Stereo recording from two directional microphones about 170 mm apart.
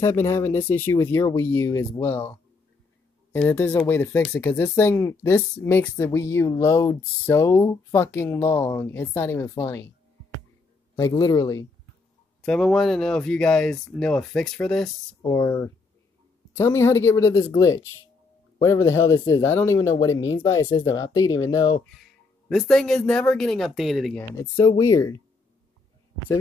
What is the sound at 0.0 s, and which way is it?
Speech, 15° left (ahead or behind).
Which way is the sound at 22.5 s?
5° left (ahead or behind).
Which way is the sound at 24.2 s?
15° left (ahead or behind).